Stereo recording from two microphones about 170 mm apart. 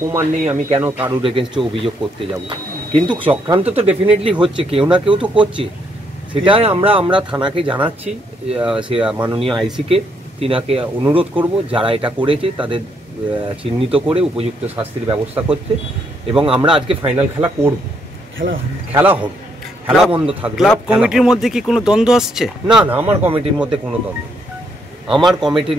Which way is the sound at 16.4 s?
30° right (ahead or behind).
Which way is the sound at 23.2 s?
35° right (ahead or behind).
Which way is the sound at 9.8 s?
35° right (ahead or behind).